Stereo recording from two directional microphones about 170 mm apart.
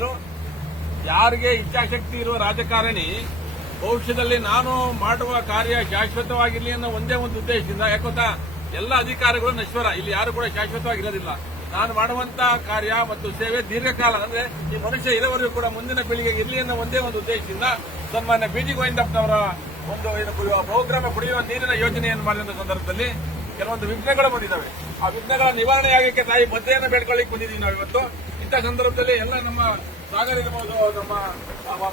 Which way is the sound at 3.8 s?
Centre (ahead or behind).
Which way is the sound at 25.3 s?
35° right (ahead or behind).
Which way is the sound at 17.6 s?
Centre (ahead or behind).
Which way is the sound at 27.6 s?
90° right.